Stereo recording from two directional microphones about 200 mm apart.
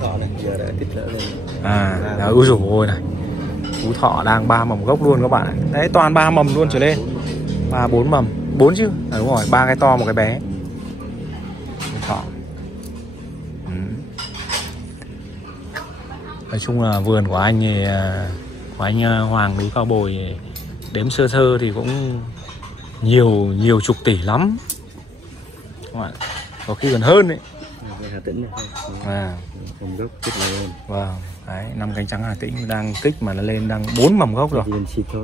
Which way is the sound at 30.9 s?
15° left (ahead or behind).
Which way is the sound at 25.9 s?
25° left (ahead or behind).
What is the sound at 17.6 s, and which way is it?
Speech, 20° left (ahead or behind).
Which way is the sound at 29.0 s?
15° left (ahead or behind).